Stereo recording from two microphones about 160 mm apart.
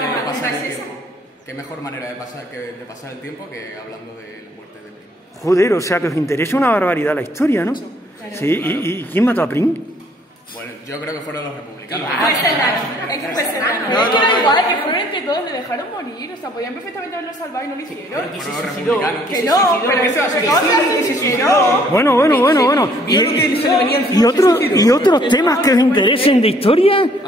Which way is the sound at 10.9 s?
20° left (ahead or behind).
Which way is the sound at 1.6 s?
20° left (ahead or behind).